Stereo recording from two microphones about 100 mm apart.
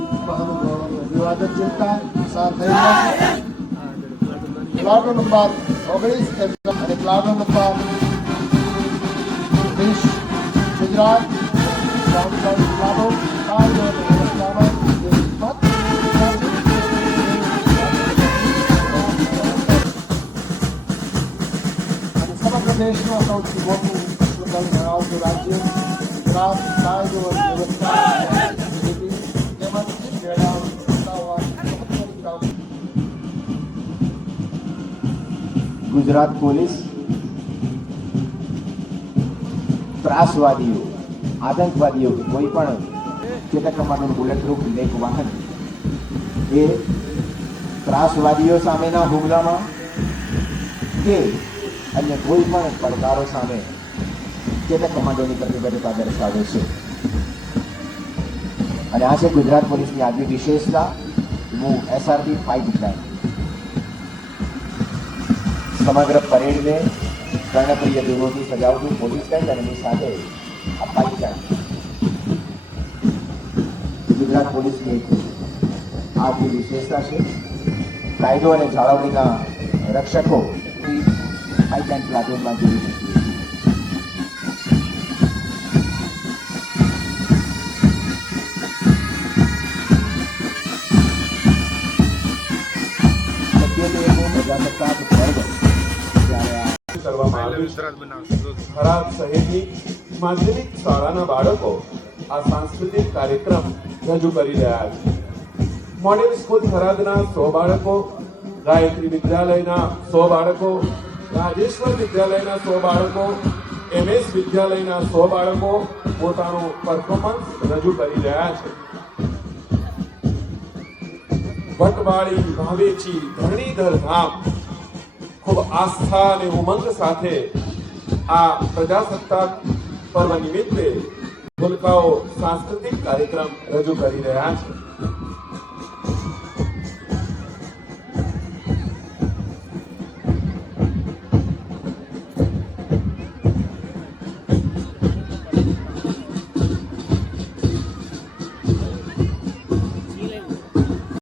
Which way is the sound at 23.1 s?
30° left (ahead or behind).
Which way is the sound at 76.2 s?
30° right (ahead or behind).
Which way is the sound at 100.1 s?
25° right (ahead or behind).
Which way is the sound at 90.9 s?
Centre (ahead or behind).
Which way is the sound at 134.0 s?
15° right (ahead or behind).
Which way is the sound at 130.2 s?
20° right (ahead or behind).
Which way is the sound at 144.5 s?
15° right (ahead or behind).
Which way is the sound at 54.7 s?
Centre (ahead or behind).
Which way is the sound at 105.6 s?
25° right (ahead or behind).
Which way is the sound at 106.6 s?
20° right (ahead or behind).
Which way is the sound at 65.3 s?
Centre (ahead or behind).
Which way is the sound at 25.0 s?
30° left (ahead or behind).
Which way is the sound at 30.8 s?
30° left (ahead or behind).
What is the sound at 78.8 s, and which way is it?
A man's voice, 30° right (ahead or behind).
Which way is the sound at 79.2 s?
30° right (ahead or behind).